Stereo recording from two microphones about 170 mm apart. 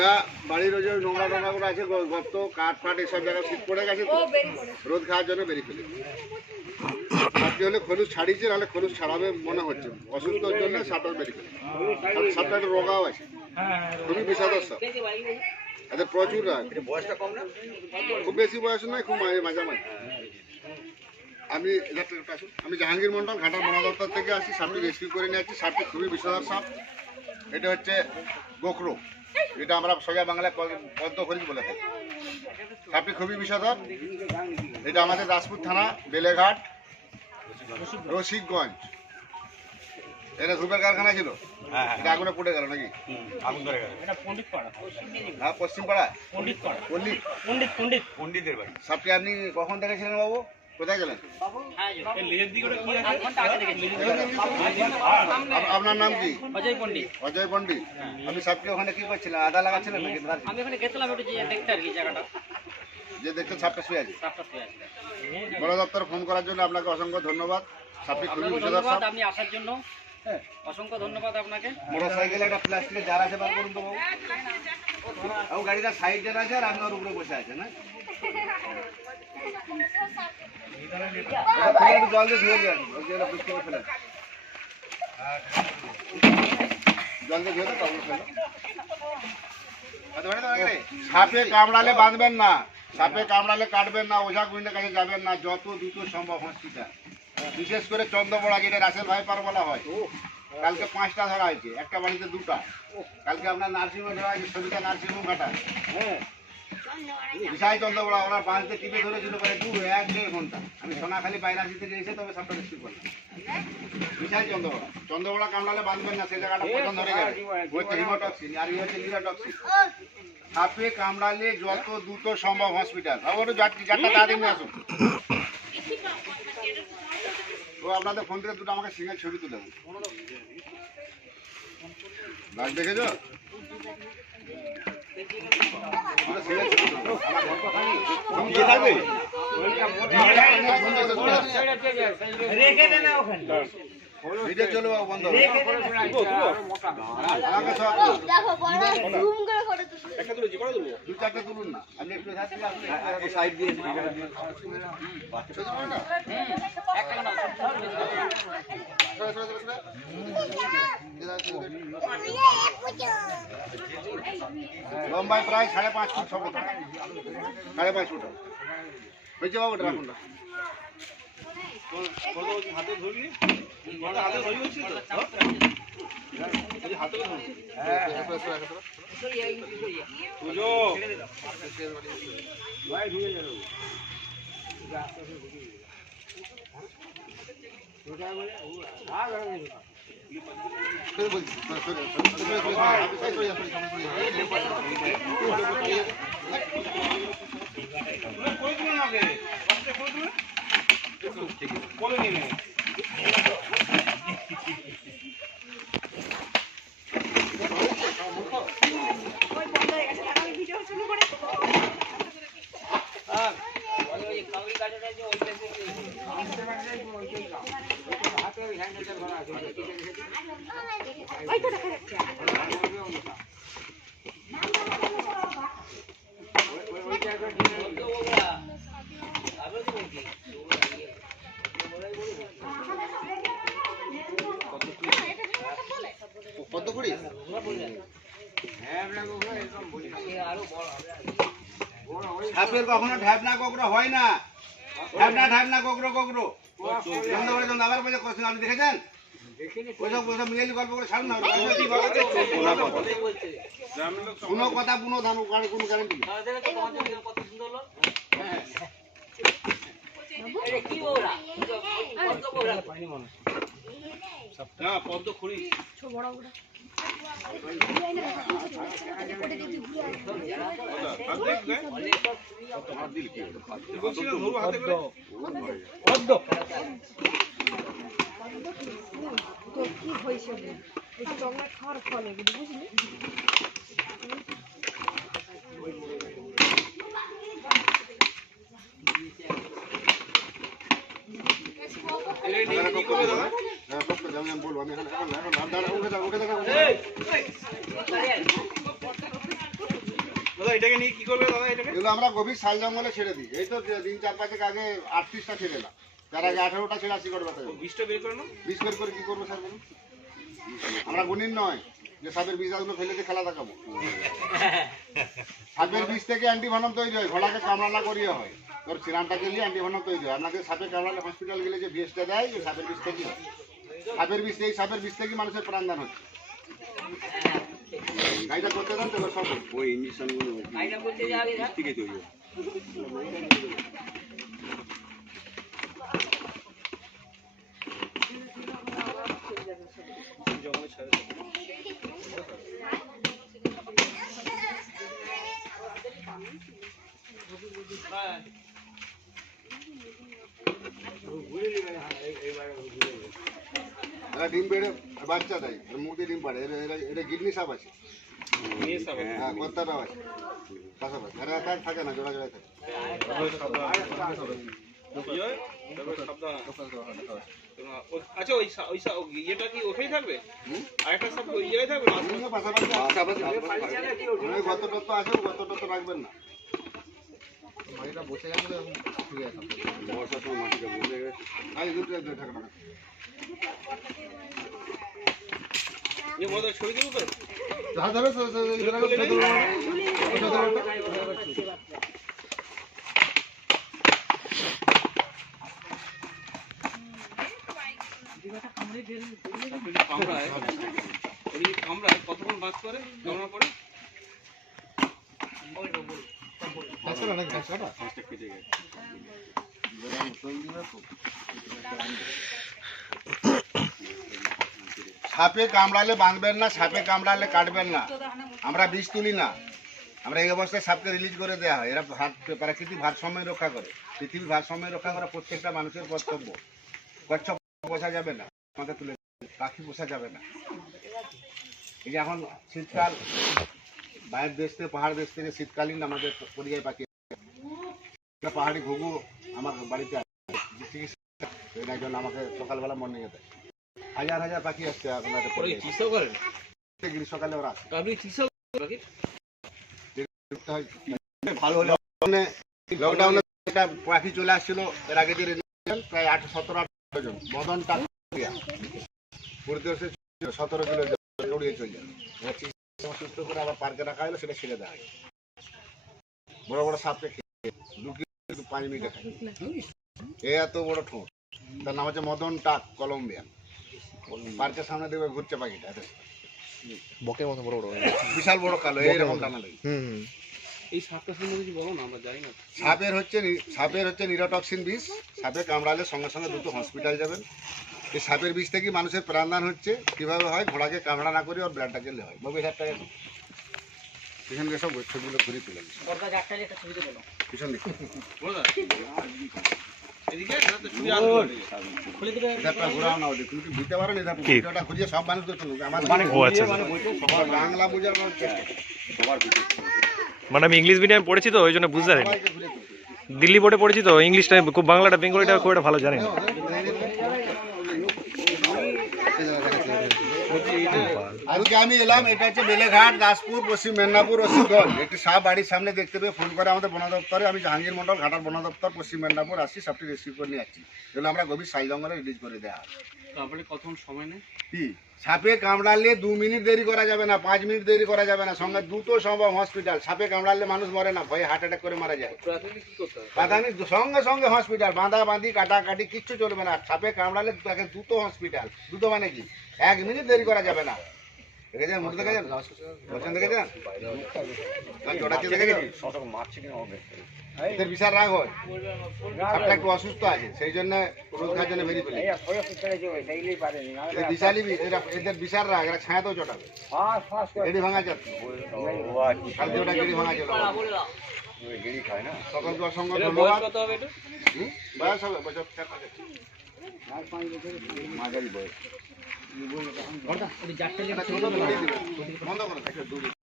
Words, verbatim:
বাড়ির ওই যে নোংরা নোংরাগুলো আছে গর্ত কাঠ ফাট এসব জায়গায় শীত পড়ে গেছে তো রোদ খাওয়ার জন্য বেরিয়ে ফেলে আপনি হলে খলুস ছাড়িয়েছে নাহলে খলুস ছাড়াবে মনে হচ্ছে অসুস্থর জন্য সাপটা বেরিয়ে ফেলে সাপটা একটা রোগাও আছে খুবই বিষাদর সাপ এদের প্রচুর রাগ বয়সটা কম না খুব বেশি বয়স নয় খুব মাঝামাঝি আমি আমি জাহাঙ্গীর মন্ডল ঘাটা বন দপ্তর থেকে আসি সাপটি রেস্কিউ করে নিয়ে আসছি সাপটি খুবই বিষাদর সাপ এটা হচ্ছে গোকরো এটা আমরা সোজা বাংলায় পদ্ম খরিচ বলে থাকি সাপটি খুবই বিষাদর এটা আমাদের দাসপুর থানা বেলেঘাট রসিকগঞ্জ এটা ধূপের কারখানা ছিল এটা আগুনে পড়ে গেল নাকি আগুন ধরে গেল এটা পণ্ডিত পাড়া হ্যাঁ পশ্চিম পাড়া পণ্ডিত পাড়া পণ্ডিত পণ্ডিত পণ্ডিত পণ্ডিতের বাড়ি সাপটি আপনি কখন দেখেছিলেন বাবু কোথায় গেলেন আপনার নাম কি অজয় পণ্ডিত অজয় পণ্ডিত আপনি সাপটি ওখানে কি করছিলেন আদা লাগাচ্ছিলেন আমি ওখানে গেছিলাম একটু দেখতে আর কি জায়গাটা যে দেখতে সাপটা শুয়ে আছে সাপটা শুয়ে আছে বন দপ্তর ফোন করার জন্য আপনাকে অসংখ্য ধন্যবাদ সাপটি খুবই বিষাদর সাপ আপনি আসার জন্য অসংখ্য ধন্যবাদ আপনাকে মোটরসাইকেলে একটা প্লাস্টিকের জার আছে বার করুন তো বাবু ও গাড়িটা সাইডে আছে আর আপনি ওর উপরে বসে আছেন না জল দিয়ে ধুয়ে দেন ফেলেন জল দিয়ে ধুয়ে সাপে কামড়ালে বাঁধবেন না সাপে কামড়ালে কাটবেন না ওঝা গুইন্ডের কাছে যাবেন না যত দ্রুত সম্ভব হসপিটাল বিশেষ করে চন্দ্রপড়া যেটা রাসেল ভাইপার বলা হয় কালকে পাঁচটা ধরা হয়েছে একটা বাড়িতে দুটা কালকে আপনার নার্সিংহোমে ধরা হয়েছে সবিতা নার্সিংহোম ঘাটা হ্যাঁ বিশাল চন্দ্রপড়া ওরা বাঁচতে টিপে ধরেছিল প্রায় দু এক দেড় ঘন্টা আমি সোনাখালি বাইরাশি থেকে এসে তবে সাপটা রেস্কিউ করলাম বিশাল চন্দ্রপড়া চন্দ্রপড়া কামড়ালে বাঁধবেন না সেই জায়গাটা প্রথম ধরে যাবে হচ্ছে হিমোটক্সিন আর হচ্ছে নিউরোটক্সিন সাপে কামড়ালে যত দ্রুত সম্ভব হসপিটাল আবার যাত্রী যাত্রা তাড়াতাড়ি আসুন তো আপনাদের ফোন থেকে দুটো আমাকে সিঙ্গেল ছবি তুলে দেবো লাগ দেখেছো ভিডিও চলো বন্ধ দু চারটে তুলুন না আপনি একটু সাইড দিয়ে লম্বায় প্রায় সাড়ে পাঁচ ফুট ছ ফুট সাড়ে পাঁচ ফুট হয়েছে বাবু রাখুন না হাতে ধরবি হাতে ধরবি হচ্ছে হাতে ধরবি হ্যাঁ বুঝো ভাই ঢুকে যাবে বলে নিয়ে কত করে ঢাপের কখনো ঢাবনা কোকড়ো হয় না ঢাবনা ঢাবনা কোকড়ো কোকড়ো আবার বলে কথা আপনি দেখেছেন গল্প করে ছাড়ুন না কোনো কথা পুনো ধান কোনো গ্যারান্টি পদ্ম খুঁড়ি কি হয়েছে চকলেট খাওয়ার ফলে বুঝলি বলবো আমি এটাকে নিয়ে কি করবে দাদা এটাকে আমরা গভীর শাল জঙ্গলে ছেড়ে দিই এই তো দিন চার পাঁচেক আগে আটত্রিশটা ছেড়ে এলাম তার আগে আঠারোটা ছেড়ে আসি করবে বিষটা বের করে না বিষ বের করে কি করবো স্যার বলুন আমরা গুণিন নয় যে সাপের বিষ আসলে ফেলে দিয়ে খেলা দেখাবো। সাপের বিষ থেকে অ্যান্টিভেনম তৈরি হয়, ঘোড়াকে কামড়ানা করিয়ে হয়, তোর চিরানটা গেলে অ্যান্টিভেনম তৈরি হয়। আপনাকে সাপে কামড়ালে হসপিটাল গেলে যে বিষটা দেয় ওই সাপের বিষ থেকে হয়। সাপের বিষ এই সাপের বিষ থেকে মানুষের প্রাণদান হচ্ছে। গাড়িটা করতে দেন তো সব ওই ইঞ্জেকশনগুলো থেকে তৈরি হয়। ডিম বেড়ে বাচ্চা দেয়, মুখ দিয়ে ডিম পাড়ে। এটা কিডনি সাপ আছে, হ্যাঁ কর্তাটাও আছে পাশাপাশি। এরা একা থাকে না, জোড়া জোড়ায় থাকে। আচ্ছা ওই ইয়েটা কি ওখানেই থাকবে? আরেকটা সাপ ওই জায়গায় থাকবে পাশাপাশি? গত তত্ত্ব আছে, গত তত্ত্ব রাখবেন না। বসে গেছে বর্ষার সময় মাটিটা বসে গেছে। আগে দুটো থাকে না ছবি দেবো তো কামড়ায় কামড়ায় কতক্ষণ বাস করে কামড়া পরে কেটে গেছে। সাপে কামড়ালে বাঁধবেন না, সাপে কামড়ালে কাটবেন না। আমরা বিষ তুলি না, আমরা এই অবস্থায় সাপকে রিলিজ করে দেওয়া হয়। এরা প্রাকৃতিক ভারসাম্য রক্ষা করে, পৃথিবীর ভারসাম্য রক্ষা করা প্রত্যেকটা মানুষের কর্তব্য। কচ্ছপ পোষা যাবে না, আমাকে তুলে পাখি পোষা যাবে না। এই যে এখন শীতকাল, বাইরের দেশ থেকে পাহাড় দেশ থেকে শীতকালীন আমাদের পরিযায়ী পাখি, পাহাড়ি ঘুঘু আমার বাড়িতে চিকিৎসা আমাকে সকালবেলা মর্নিংয়ে দেয়। হাজার হাজার পাখি আসছে আপনাদের গ্রীষ্মকালে ওরা আসে। ভালো হলে লকডাউনে একটা পাখি চলে আসছিল এর আগে যে প্রায় আট সতেরো আট জন মদন টাকা সতেরো কিলো উড়িয়ে চলে যাবে। সুস্থ করে আবার পার্কে রাখা হলো, সেটা ছেড়ে দেওয়া হয়। বড় বড় সাপকে খেয়ে দু কিলো পাঁচ মিনিটে খায়, এ এত বড় ঠোঁট। তার নাম হচ্ছে মদন টাক কলম্বিয়ান। পার্কের সামনে দেখবে ঘুরছে পাখিটা, বকের মতো বড় বড় বিশাল বড় কালো, এইরকম টানা লাগে। এই সাপটা সম্বন্ধে কিছু বলো না, আমরা জানি না। সাপের হচ্ছে সাপের হচ্ছে নিউরোটক্সিন বিষ। সাপে কামড়ালে সঙ্গে সঙ্গে দ্রুত হসপিটাল যাবেন। এই সাপের বিষ থেকে মানুষের প্রাণদান হচ্ছে। কিভাবে হয়? ঘোড়াকে কামড়া না করে ওর ব্লাডটা গেলে হয়। বাবু সাপটা গেছে এখানকে সব ছবিগুলো ঘুরে তুলে পিছন দিকে সব মানুষ বাংলা বুঝার মানে আমি ইংলিশ মিডিয়াম পড়েছি তো ওই জন্য বুঝতে পারি। দিল্লি বোর্ডে পড়েছি তো, ইংলিশটা খুব, বাংলাটা বেঙ্গলিটা খুব একটা ভালো জানি না। আজকে আমি এলাম, এটা হচ্ছে বেলেঘাট, দাসপুর, পশ্চিম মেদিনীপুর, রশিদগঞ্জ। একটি সাপ বাড়ির সামনে দেখতে পেয়ে ফোন করে আমাদের বন দপ্তরে। আমি জাহাঙ্গীর মন্ডল, ঘাটার বন দপ্তর, পশ্চিম মেদিনীপুর আসছি। সাপটি রেস্কিউ করে নিয়ে আসছি। এগুলো আমরা গভীর সাই জঙ্গলে রিলিজ করে দেওয়া হয়। তারপরে কতক্ষণ সময় নেই? কি সাপে কামড়ালে দু মিনিট দেরি করা যাবে না, পাঁচ মিনিট দেরি করা যাবে না, সঙ্গে দ্রুত সম্ভব হসপিটাল। সাপে কামড়ালে মানুষ মরে না, ভয়ে হার্ট অ্যাটাক করে মারা যায়। প্রাথমিক সঙ্গে সঙ্গে হসপিটাল, বাঁধা বাঁধি কাটাকাটি কিচ্ছু চলবে না। সাপে কামড়ালে তাকে দ্রুত হসপিটাল। দ্রুত মানে কি? এক মিনিট দেরি করা যাবে না। দেখেছেন মুখ দেখেছেন, দেখেছেন এদের বিশাল রাগ হয়। সাপটা একটু অসুস্থ আছে, সেই জন্য রোজগার জন্য বেরিয়ে ফেলে বিশালই এদের বিশাল রাগ। এরা ছায়াতেও চটাবে। গেড়ি ভাঙা যাচ্ছে, কালকে ওটা গেড়ি ভাঙা ছিল। সকলকে অসংখ্য ধন্যবাদ। বয়স হবে বছর চার পাঁচ মাঝারি বয়স। বন্ধ করে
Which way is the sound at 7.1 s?
Centre (ahead or behind).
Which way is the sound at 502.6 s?
5° right (ahead or behind).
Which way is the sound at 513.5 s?
5° left (ahead or behind).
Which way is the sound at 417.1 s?
15° left (ahead or behind).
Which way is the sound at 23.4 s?
5° left (ahead or behind).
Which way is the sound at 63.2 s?
20° left (ahead or behind).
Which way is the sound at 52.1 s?
15° right (ahead or behind).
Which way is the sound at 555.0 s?
25° left (ahead or behind).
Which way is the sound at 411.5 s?
5° left (ahead or behind).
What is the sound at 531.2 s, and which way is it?
A man's voice, 15° left (ahead or behind).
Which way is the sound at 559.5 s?
20° left (ahead or behind).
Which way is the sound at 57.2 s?
20° left (ahead or behind).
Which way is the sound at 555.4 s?
Centre (ahead or behind).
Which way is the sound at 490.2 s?
15° left (ahead or behind).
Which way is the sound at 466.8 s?
10° left (ahead or behind).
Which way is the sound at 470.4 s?
15° left (ahead or behind).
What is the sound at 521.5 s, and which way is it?
Speech, 25° right (ahead or behind).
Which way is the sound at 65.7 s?
20° left (ahead or behind).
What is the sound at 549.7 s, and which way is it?
A man's voice, 25° left (ahead or behind).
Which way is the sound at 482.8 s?
5° left (ahead or behind).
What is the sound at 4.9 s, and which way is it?
Speech, 5° left (ahead or behind).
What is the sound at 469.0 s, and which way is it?
Speech, 50° right (ahead or behind).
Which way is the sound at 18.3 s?
5° left (ahead or behind).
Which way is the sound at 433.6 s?
Centre (ahead or behind).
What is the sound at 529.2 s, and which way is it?
A man's voice, 10° left (ahead or behind).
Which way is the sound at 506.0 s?
15° left (ahead or behind).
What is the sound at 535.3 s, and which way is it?
A man's voice, 15° left (ahead or behind).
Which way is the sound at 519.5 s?
45° right (ahead or behind).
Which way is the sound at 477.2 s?
45° left (ahead or behind).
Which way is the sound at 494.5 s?
Centre (ahead or behind).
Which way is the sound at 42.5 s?
5° left (ahead or behind).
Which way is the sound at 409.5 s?
5° left (ahead or behind).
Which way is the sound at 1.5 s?
5° left (ahead or behind).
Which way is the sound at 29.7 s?
5° left (ahead or behind).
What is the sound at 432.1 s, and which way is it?
A man's voice, 5° left (ahead or behind).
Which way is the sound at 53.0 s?
Centre (ahead or behind).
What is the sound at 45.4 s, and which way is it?
Speech, 5° left (ahead or behind).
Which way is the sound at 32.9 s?
5° left (ahead or behind).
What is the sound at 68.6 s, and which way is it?
Speech, 5° right (ahead or behind).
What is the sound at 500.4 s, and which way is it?
A man's voice, 5° right (ahead or behind).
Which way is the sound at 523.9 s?
15° left (ahead or behind).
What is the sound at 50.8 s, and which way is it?
A man's voice, 25° left (ahead or behind).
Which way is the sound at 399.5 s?
Centre (ahead or behind).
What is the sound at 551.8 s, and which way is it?
A man's voice, 25° left (ahead or behind).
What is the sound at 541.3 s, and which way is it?
A man's voice, 25° left (ahead or behind).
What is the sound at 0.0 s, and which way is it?
A man's voice, centre (ahead or behind).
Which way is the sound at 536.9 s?
30° left (ahead or behind).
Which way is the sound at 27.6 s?
5° left (ahead or behind).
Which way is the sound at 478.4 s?
10° left (ahead or behind).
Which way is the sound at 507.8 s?
70° left (ahead or behind).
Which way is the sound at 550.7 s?
Centre (ahead or behind).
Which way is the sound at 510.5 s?
Centre (ahead or behind).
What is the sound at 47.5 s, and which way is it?
Speech, 35° right (ahead or behind).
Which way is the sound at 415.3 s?
20° left (ahead or behind).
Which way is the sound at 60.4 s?
Centre (ahead or behind).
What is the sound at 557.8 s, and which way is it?
A man's voice, 25° left (ahead or behind).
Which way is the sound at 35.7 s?
5° left (ahead or behind).